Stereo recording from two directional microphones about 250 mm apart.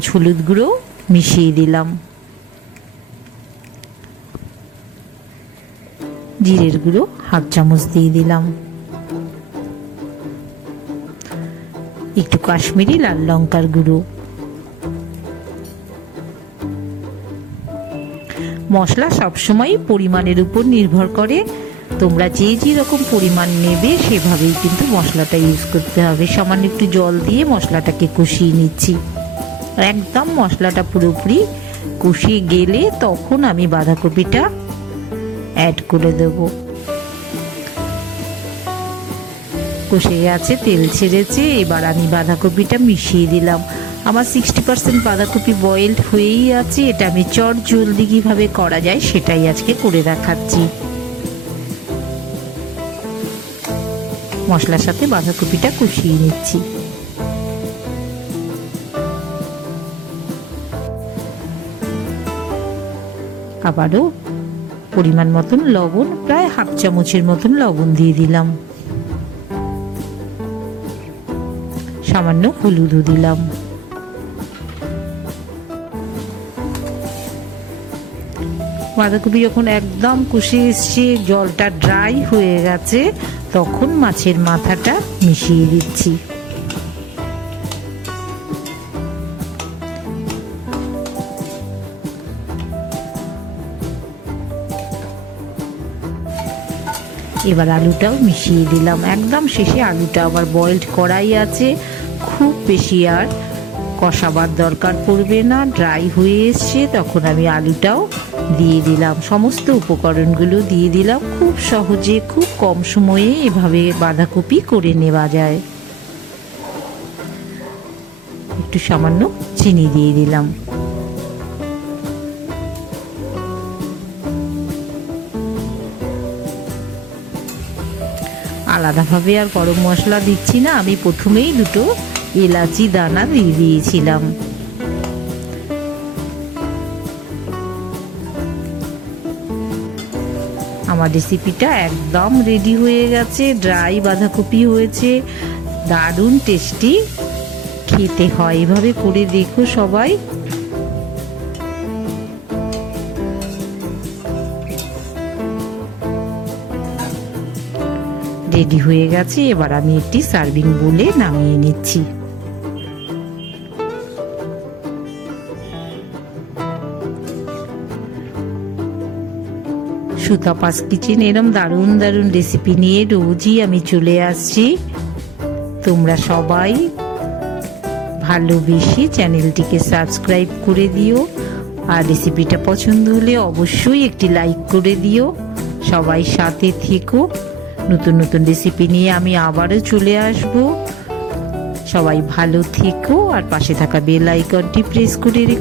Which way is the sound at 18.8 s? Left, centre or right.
Right.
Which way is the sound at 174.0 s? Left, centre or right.
Right.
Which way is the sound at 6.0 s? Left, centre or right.
Centre.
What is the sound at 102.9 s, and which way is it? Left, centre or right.
Speech, right.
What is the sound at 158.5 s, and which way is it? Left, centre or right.
A woman's voice, right.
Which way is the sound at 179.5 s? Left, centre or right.
Right.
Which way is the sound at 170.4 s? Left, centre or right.
Right.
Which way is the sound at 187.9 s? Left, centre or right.
Right.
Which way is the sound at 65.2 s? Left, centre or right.
Right.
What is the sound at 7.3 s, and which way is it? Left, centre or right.
Speech, right.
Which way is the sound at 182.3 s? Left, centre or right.
Right.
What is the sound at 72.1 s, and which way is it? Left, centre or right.
Speech, right.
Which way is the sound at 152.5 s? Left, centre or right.
Centre.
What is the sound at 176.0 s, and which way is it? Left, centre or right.
Speech, right.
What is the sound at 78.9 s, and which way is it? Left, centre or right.
Speech, right.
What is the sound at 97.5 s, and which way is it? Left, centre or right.
Speech, right.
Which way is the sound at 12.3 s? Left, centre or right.
Right.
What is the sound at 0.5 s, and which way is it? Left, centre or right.
Speech, right.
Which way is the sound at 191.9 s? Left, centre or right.
Right.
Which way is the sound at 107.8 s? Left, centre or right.
Right.